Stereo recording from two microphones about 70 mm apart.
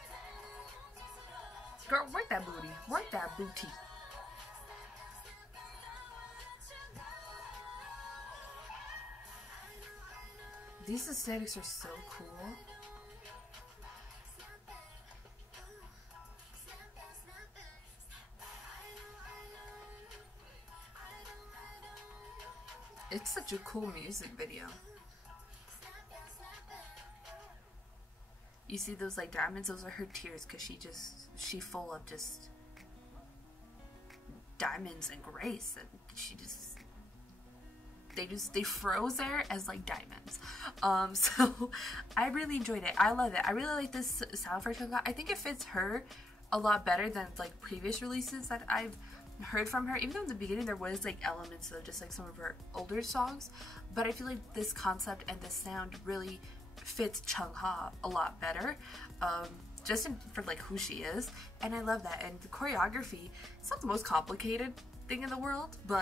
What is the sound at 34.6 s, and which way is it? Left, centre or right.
A woman's voice, centre.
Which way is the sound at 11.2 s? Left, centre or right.
Centre.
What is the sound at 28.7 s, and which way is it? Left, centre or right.
A woman's voice, centre.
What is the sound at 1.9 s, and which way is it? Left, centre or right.
Speech, centre.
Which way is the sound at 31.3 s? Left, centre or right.
Centre.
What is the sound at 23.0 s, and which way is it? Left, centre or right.
A woman's voice, centre.